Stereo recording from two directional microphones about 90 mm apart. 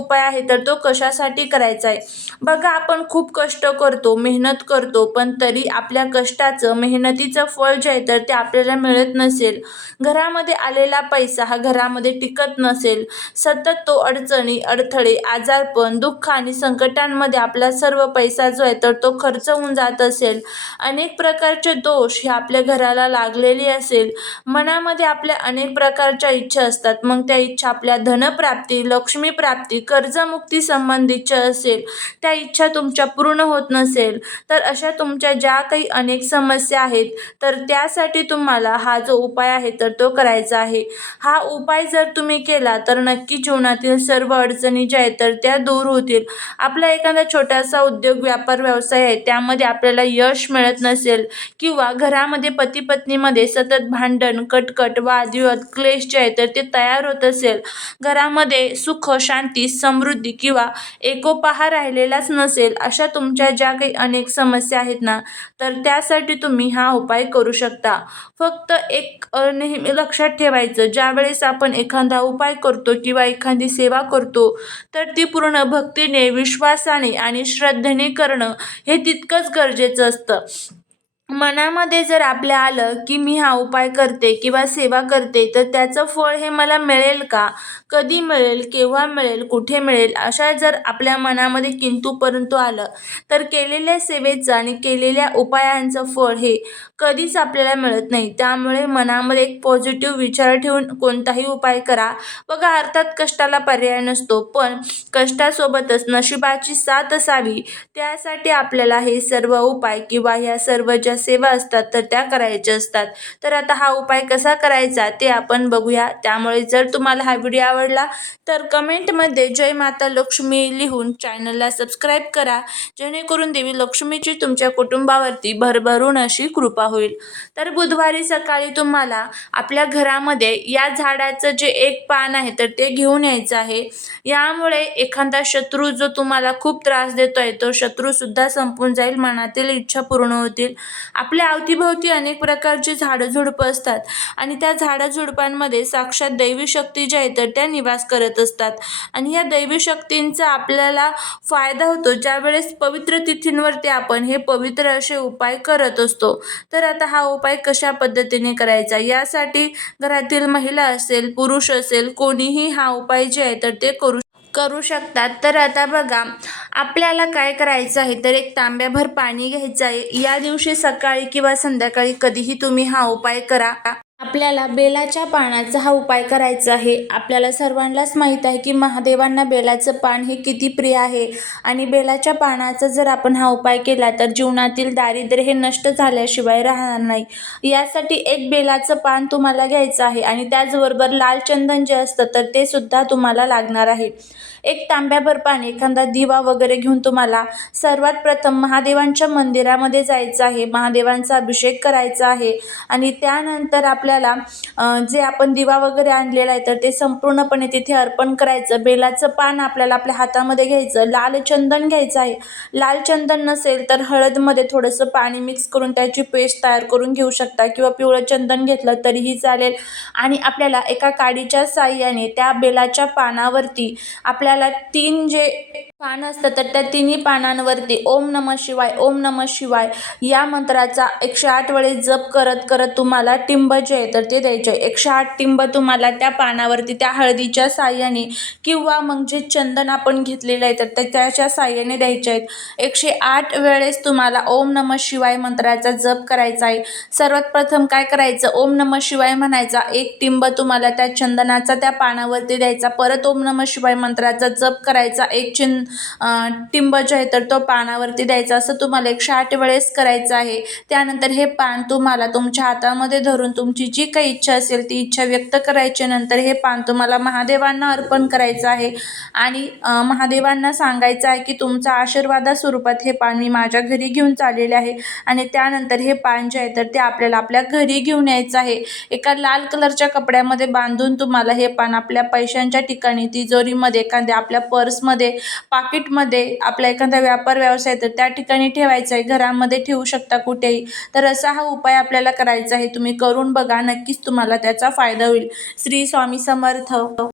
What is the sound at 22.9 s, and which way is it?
A woman's voice, 45° left (ahead or behind).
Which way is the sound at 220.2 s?
15° left (ahead or behind).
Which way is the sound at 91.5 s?
25° left (ahead or behind).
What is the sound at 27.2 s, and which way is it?
A woman's voice, 35° left (ahead or behind).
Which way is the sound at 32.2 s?
15° left (ahead or behind).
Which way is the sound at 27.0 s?
20° left (ahead or behind).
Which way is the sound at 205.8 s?
30° left (ahead or behind).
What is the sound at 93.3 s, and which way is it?
A woman's voice, 20° left (ahead or behind).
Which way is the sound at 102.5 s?
5° left (ahead or behind).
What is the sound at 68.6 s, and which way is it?
A woman's voice, 15° left (ahead or behind).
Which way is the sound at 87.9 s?
35° left (ahead or behind).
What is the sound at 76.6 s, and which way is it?
A woman's voice, 20° left (ahead or behind).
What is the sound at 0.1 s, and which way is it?
Speech, 25° left (ahead or behind).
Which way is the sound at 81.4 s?
15° left (ahead or behind).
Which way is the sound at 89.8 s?
25° left (ahead or behind).